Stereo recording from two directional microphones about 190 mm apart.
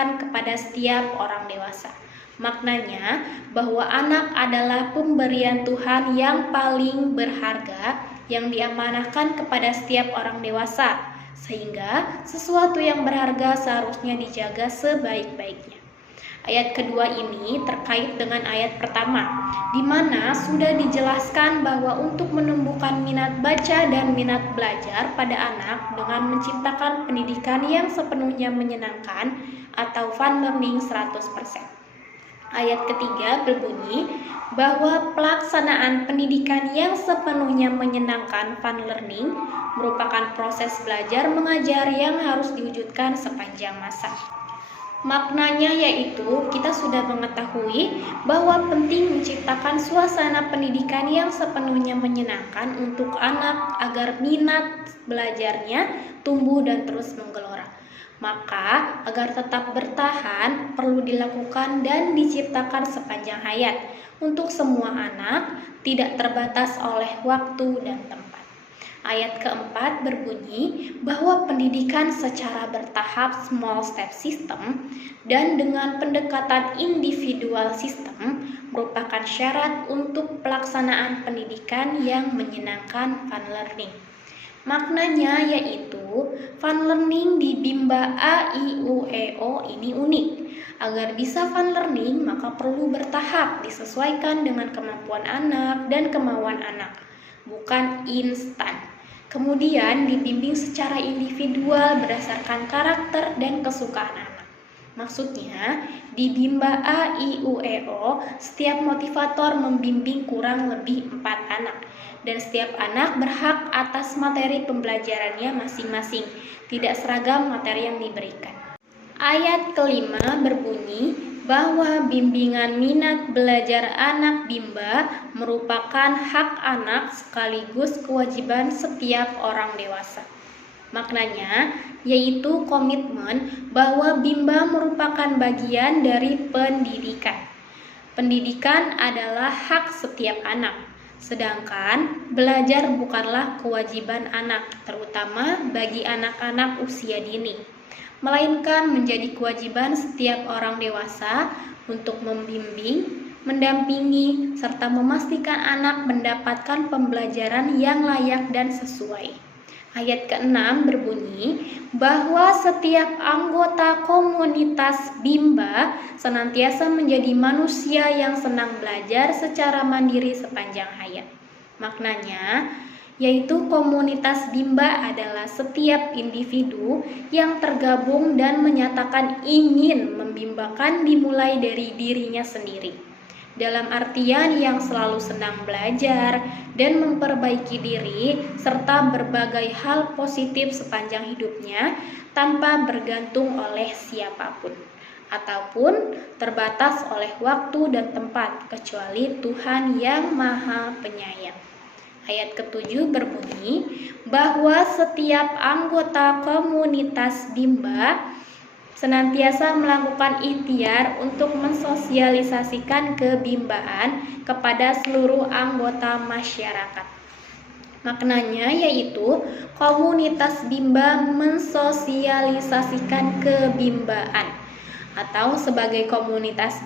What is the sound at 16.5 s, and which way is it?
A woman's voice, 10° right (ahead or behind).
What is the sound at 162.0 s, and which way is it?
A woman's voice, 15° right (ahead or behind).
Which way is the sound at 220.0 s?
15° right (ahead or behind).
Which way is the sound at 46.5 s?
15° right (ahead or behind).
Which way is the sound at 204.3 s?
15° right (ahead or behind).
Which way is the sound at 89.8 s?
10° right (ahead or behind).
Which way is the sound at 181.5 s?
10° right (ahead or behind).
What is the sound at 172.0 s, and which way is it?
A woman's voice, 10° right (ahead or behind).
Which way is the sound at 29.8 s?
15° right (ahead or behind).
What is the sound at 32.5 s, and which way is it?
A woman's voice, 10° right (ahead or behind).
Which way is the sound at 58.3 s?
10° right (ahead or behind).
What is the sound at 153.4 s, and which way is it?
A woman's voice, 15° right (ahead or behind).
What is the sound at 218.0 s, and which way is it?
A woman's voice, 10° right (ahead or behind).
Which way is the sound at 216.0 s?
10° right (ahead or behind).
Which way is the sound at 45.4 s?
15° right (ahead or behind).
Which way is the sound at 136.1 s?
10° right (ahead or behind).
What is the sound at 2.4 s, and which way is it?
A woman's voice, 10° right (ahead or behind).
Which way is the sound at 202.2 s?
10° right (ahead or behind).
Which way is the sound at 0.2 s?
15° right (ahead or behind).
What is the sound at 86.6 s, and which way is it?
A woman's voice, 15° right (ahead or behind).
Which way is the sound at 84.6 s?
15° right (ahead or behind).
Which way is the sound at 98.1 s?
15° right (ahead or behind).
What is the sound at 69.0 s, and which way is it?
A woman's voice, 10° right (ahead or behind).